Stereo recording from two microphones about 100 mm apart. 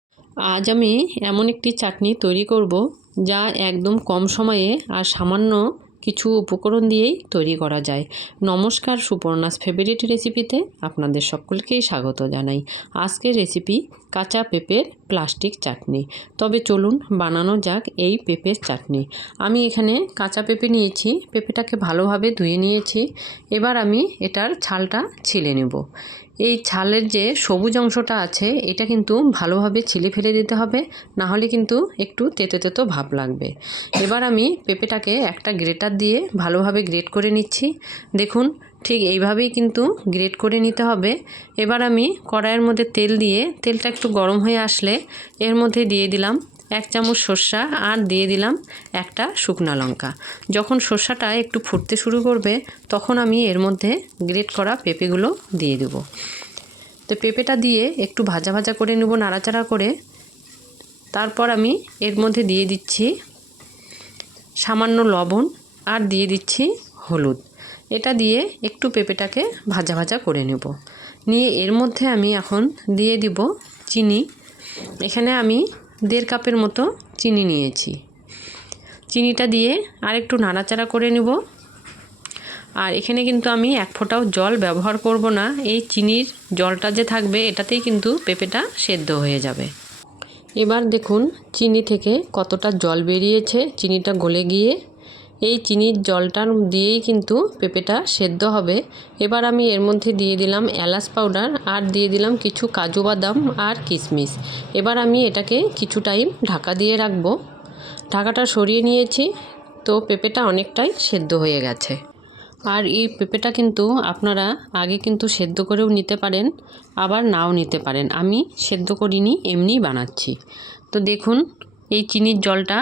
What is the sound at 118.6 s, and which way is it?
Speech, 90° right.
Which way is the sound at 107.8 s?
65° right (ahead or behind).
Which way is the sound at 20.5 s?
45° right (ahead or behind).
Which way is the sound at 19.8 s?
55° right (ahead or behind).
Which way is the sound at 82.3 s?
20° right (ahead or behind).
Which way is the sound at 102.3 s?
45° right (ahead or behind).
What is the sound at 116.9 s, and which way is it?
Speech, 80° right.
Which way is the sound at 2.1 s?
90° right.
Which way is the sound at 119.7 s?
60° right (ahead or behind).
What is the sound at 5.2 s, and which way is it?
Speech, 55° right (ahead or behind).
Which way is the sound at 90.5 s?
55° right (ahead or behind).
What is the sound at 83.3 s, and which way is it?
Speech, 15° right (ahead or behind).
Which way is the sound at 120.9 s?
30° right (ahead or behind).